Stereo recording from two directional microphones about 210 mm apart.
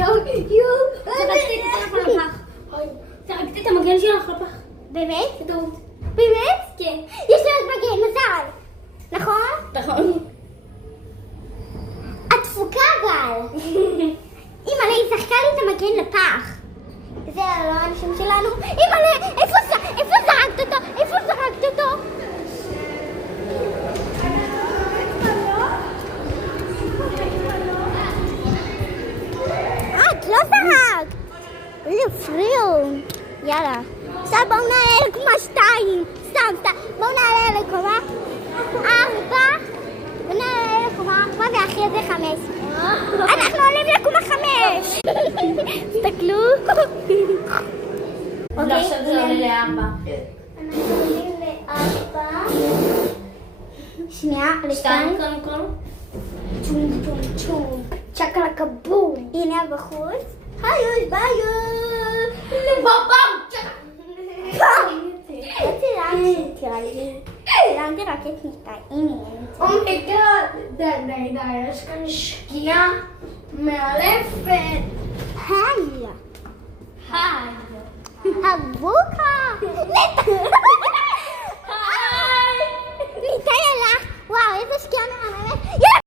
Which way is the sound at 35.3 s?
10° right (ahead or behind).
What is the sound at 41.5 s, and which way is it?
Children playing, 5° right (ahead or behind).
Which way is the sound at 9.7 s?
35° right (ahead or behind).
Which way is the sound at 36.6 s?
15° right (ahead or behind).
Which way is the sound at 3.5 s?
50° right (ahead or behind).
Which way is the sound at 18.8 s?
10° right (ahead or behind).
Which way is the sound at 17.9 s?
15° right (ahead or behind).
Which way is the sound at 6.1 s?
Centre (ahead or behind).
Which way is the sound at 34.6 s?
15° right (ahead or behind).